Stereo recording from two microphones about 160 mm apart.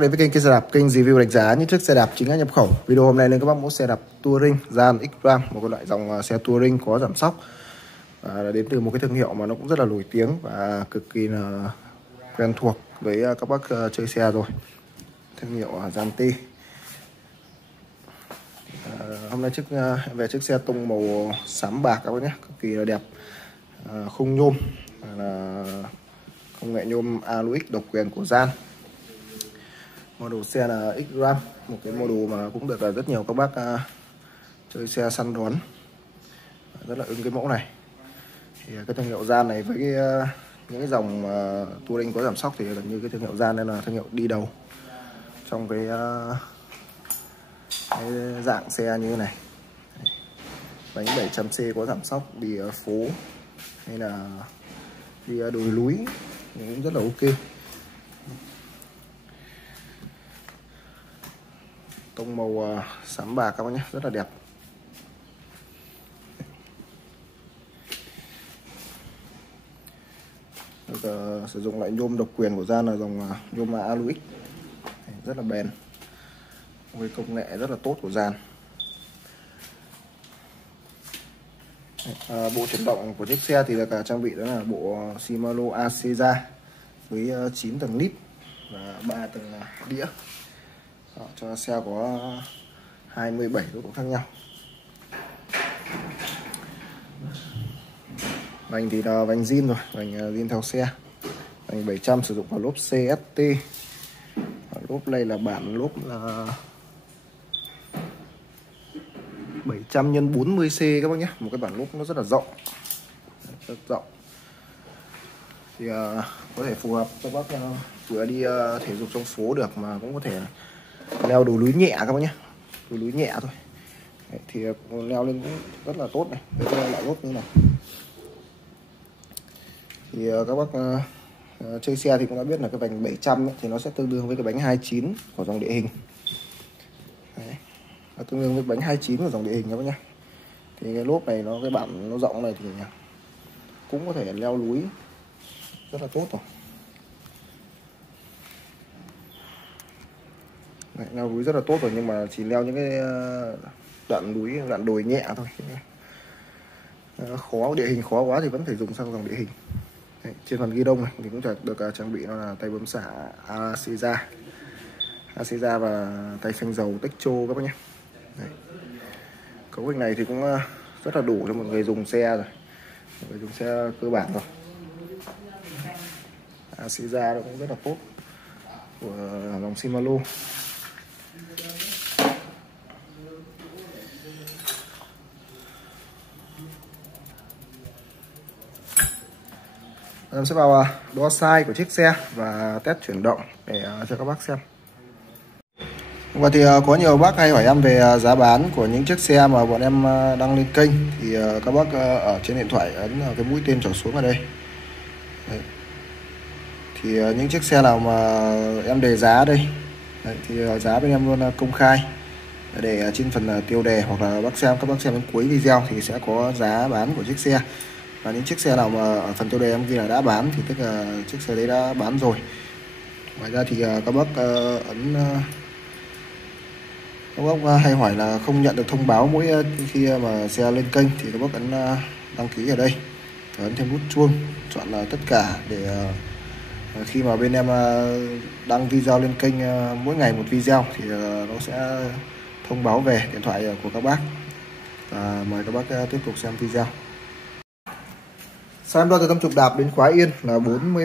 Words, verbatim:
Đến với kênh xe đạp, kênh review đánh giá những chiếc xe đạp chính hãng nhập khẩu. Video hôm nay lên các bác mẫu xe đạp Touring Ram X-Ram, một cái loại dòng xe touring có giảm xóc, và đến từ một cái thương hiệu mà nó cũng rất là nổi tiếng và cực kỳ là quen thuộc với các bác chơi xe rồi, thương hiệu Gianti. À, hôm nay chiếc về chiếc xe tông màu xám bạc các bác nhé, cực kỳ là đẹp, à, khung nhôm là công nghệ nhôm Aluix độc quyền của Gian. Model xe là X-Ram, một cái model mà cũng được rất nhiều các bác uh, chơi xe săn đón rất là ưng cái mẫu này. Thì cái thương hiệu Gian này với cái, uh, những cái dòng uh, touring có giảm xóc thì gần như cái thương hiệu Gian nên là thương hiệu đi đầu trong cái, uh, cái dạng xe như thế này. Bánh bảy trăm C có giảm xóc đi uh, phố hay là đi uh, đồi núi cũng rất là ok. Tông màu uh, xám bạc các bác nhé, rất là đẹp. Được, uh, sử dụng loại nhôm độc quyền của Gian là dòng uh, nhôm Aluix, rất là bền, với công nghệ rất là tốt của Gian. Uh, bộ chuyển động của chiếc xe thì là cả trang bị đó là bộ Shimano Aceza với uh, chín tầng lip và ba tầng uh, đĩa. Đó, cho xe có hai mươi bảy độ khác nhau. Vành thì là vành zin rồi, vành zin theo xe. Vành bảy trăm sử dụng vào lốp xê ét tê. Và lốp này là bản lốp là bảy trăm nhân bốn mươi C các bác nhé, một cái bản lốp nó rất là rộng, rất rộng. Thì uh, có thể phù hợp các bác uh, vừa đi uh, thể dục trong phố được, mà cũng có thể leo đồi núi nhẹ các bác nhé, đồi núi nhẹ thôi. Đấy, thì leo lên cũng rất là tốt này, với cái loại lốp như này. Thì các bác uh, chơi xe thì cũng đã biết là cái vành bảy trăm ấy, thì nó sẽ tương đương với cái bánh hai mươi chín của dòng địa hình. Đấy, nó tương đương với bánh hai mươi chín của dòng địa hình các bác nhé. Thì cái lốp này nó cái bản nó rộng này thì cũng có thể leo núi rất là tốt rồi. Đấy, leo núi rất là tốt rồi, nhưng mà chỉ leo những cái đoạn núi, đoạn đồi nhẹ thôi. Khó, địa hình khó quá thì vẫn phải dùng sang dòng địa hình. Đấy, trên phần ghi đông này thì cũng được trang bị nó là tay bấm xả Aceza, Aceza và tay phanh dầu Techo các bác nhé. Đấy. Cấu hình này thì cũng rất là đủ cho một người dùng xe rồi, một người dùng xe cơ bản rồi. Aceza nó cũng rất là tốt của dòng Shimano. Em sẽ vào đo size của chiếc xe và test chuyển động để cho các bác xem. Và thì có nhiều bác hay hỏi em về giá bán của những chiếc xe mà bọn em đăng lên kênh, thì các bác ở trên điện thoại ấn cái mũi tên trỏ xuống ở đây. Đấy. Thì những chiếc xe nào mà em đề giá đây, đấy, thì giá bên em luôn công khai để trên phần tiêu đề, hoặc là bác xem các bác xem đến cuối video thì sẽ có giá bán của chiếc xe. Và những chiếc xe nào mà ở phần tiêu đề em ghi là đã bán thì tức là chiếc xe đấy đã bán rồi. Ngoài ra thì các bác ấn các bác hay hỏi là không nhận được thông báo mỗi khi mà xe lên kênh thì các bác ấn đăng ký ở đây và ấn thêm nút chuông, chọn là tất cả để khi mà bên em đăng video lên kênh mỗi ngày một video thì nó sẽ thông báo về điện thoại của các bác. Và mời các bác tiếp tục xem video. Xe em đo từ tâm trục đạp đến khóa yên là bốn mươi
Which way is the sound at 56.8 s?
40° left (ahead or behind).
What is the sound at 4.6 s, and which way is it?
A man's voice, 5° left (ahead or behind).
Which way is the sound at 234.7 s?
15° right (ahead or behind).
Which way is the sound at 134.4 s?
Centre (ahead or behind).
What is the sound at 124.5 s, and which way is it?
Speech, 10° left (ahead or behind).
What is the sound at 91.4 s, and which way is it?
Speech, centre (ahead or behind).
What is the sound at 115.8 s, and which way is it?
Speech, centre (ahead or behind).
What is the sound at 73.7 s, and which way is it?
Speech, 15° right (ahead or behind).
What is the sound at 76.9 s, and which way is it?
Speech, 10° right (ahead or behind).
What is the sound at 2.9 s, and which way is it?
Speech, 20° left (ahead or behind).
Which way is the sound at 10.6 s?
5° left (ahead or behind).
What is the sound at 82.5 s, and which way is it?
Speech, 5° left (ahead or behind).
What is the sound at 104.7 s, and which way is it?
Speech, 5° left (ahead or behind).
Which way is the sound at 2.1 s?
30° left (ahead or behind).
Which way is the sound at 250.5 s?
5° left (ahead or behind).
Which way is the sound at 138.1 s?
Centre (ahead or behind).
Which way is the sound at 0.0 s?
20° right (ahead or behind).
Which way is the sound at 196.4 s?
5° left (ahead or behind).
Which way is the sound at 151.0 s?
15° right (ahead or behind).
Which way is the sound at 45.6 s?
15° left (ahead or behind).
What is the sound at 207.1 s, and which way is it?
Speech, centre (ahead or behind).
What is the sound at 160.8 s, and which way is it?
Speech, 20° right (ahead or behind).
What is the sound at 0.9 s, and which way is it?
Speech, 5° right (ahead or behind).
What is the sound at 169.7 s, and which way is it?
Speech, 5° right (ahead or behind).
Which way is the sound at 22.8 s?
5° right (ahead or behind).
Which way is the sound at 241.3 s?
5° left (ahead or behind).